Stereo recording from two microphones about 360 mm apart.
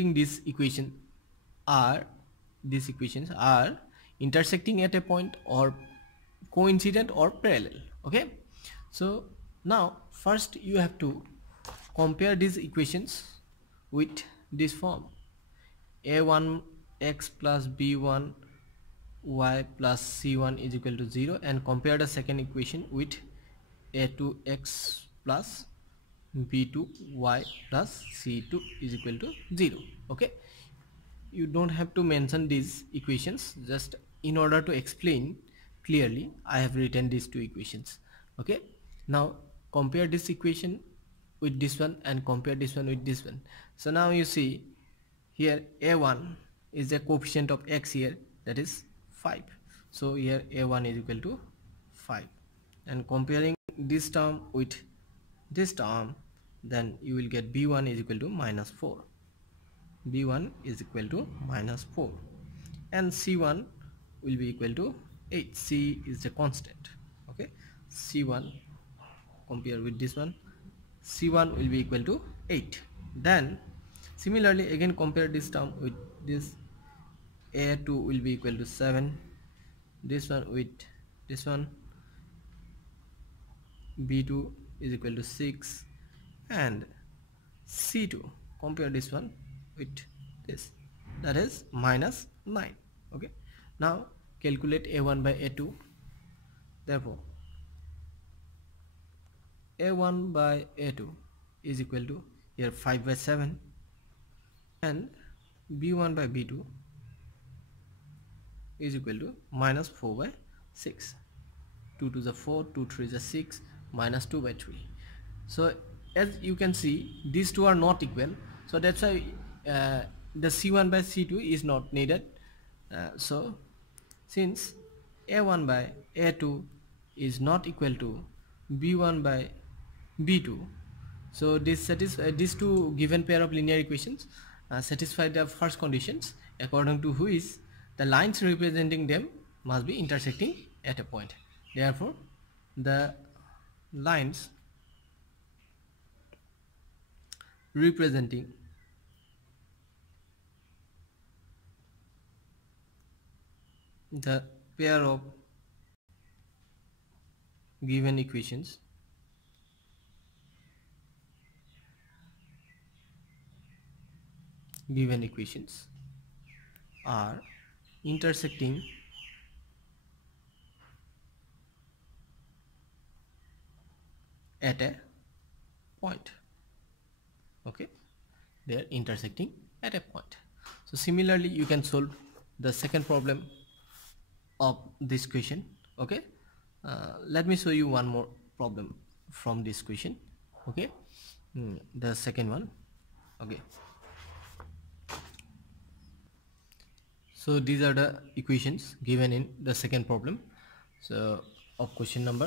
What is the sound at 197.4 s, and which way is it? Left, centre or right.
Speech, left.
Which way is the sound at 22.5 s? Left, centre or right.
Left.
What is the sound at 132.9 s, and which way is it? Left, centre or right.
A man's voice, left.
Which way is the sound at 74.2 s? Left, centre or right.
Left.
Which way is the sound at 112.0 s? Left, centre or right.
Left.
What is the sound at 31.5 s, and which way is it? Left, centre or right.
Speech, left.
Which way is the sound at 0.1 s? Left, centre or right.
Left.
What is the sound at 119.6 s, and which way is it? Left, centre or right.
A man's voice, left.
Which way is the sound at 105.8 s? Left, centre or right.
Left.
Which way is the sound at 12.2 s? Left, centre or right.
Left.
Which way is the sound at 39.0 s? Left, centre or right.
Left.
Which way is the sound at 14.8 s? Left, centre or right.
Left.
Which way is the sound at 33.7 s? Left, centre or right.
Left.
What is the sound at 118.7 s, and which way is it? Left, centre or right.
A man's voice, left.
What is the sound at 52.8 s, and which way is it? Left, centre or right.
Speech, left.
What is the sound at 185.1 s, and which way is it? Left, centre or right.
Speech, left.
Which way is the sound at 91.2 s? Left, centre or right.
Left.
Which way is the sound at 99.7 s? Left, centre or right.
Left.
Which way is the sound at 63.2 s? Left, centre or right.
Left.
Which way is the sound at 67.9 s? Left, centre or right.
Left.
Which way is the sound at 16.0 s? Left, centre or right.
Left.